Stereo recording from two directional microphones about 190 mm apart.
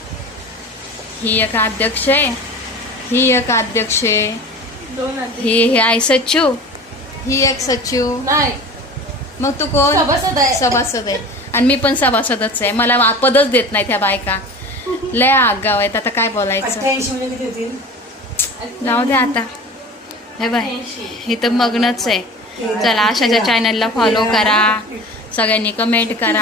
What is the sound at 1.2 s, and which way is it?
A woman's voice, 10° left (ahead or behind).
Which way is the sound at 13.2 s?
10° left (ahead or behind).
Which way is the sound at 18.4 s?
10° left (ahead or behind).